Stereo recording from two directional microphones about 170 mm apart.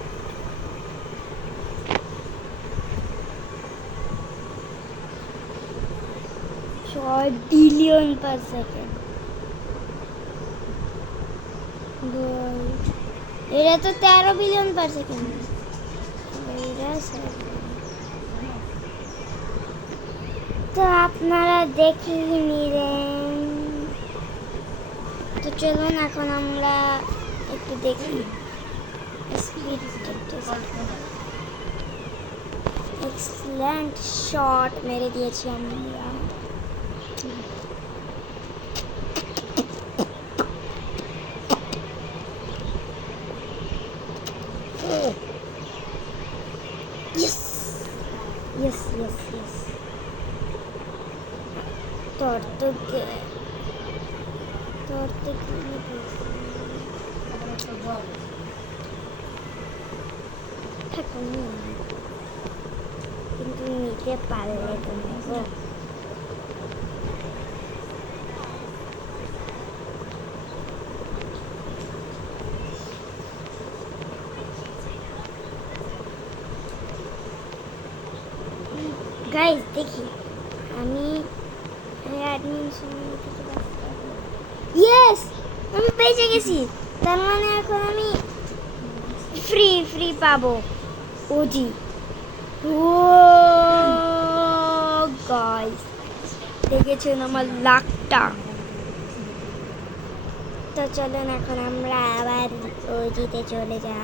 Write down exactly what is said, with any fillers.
ছয় billion per second. এটা তো তেরো বিলিয়ন পার সেকেন্ড। তো আপনারা দেখে নিলেন। তো চলুন এখন আমরা একটু দেখি স্পিড এক্সেলেন্ট শট মেরে দিয়েছি আমরা। Yes, yes, yes. Tortuga. Tortuga. Hakuni. কিন্তু নিতে পারলে তো নেব। गाइस देखिए আমি অ্যাডমিন সময় থেকে বাঁচতে পারবো। ইয়েস আমি বেঁচে গেছি। তার মানে এখন আমি ফ্রি ফ্রি পাবো ওজি। ও গাইস দেখেছেন আমার লাকটা। তো চলুন এখন আমরা আবার ওজিতে চলে যাই।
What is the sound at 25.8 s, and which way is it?
Speech, 20° left (ahead or behind).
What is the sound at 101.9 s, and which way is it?
Speech, 15° left (ahead or behind).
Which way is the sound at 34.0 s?
10° left (ahead or behind).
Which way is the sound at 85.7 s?
10° left (ahead or behind).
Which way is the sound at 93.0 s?
10° left (ahead or behind).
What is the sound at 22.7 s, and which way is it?
Vehicle, 10° left (ahead or behind).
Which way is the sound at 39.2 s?
35° left (ahead or behind).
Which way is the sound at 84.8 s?
20° left (ahead or behind).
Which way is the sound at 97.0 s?
5° left (ahead or behind).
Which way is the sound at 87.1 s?
15° left (ahead or behind).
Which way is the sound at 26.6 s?
35° left (ahead or behind).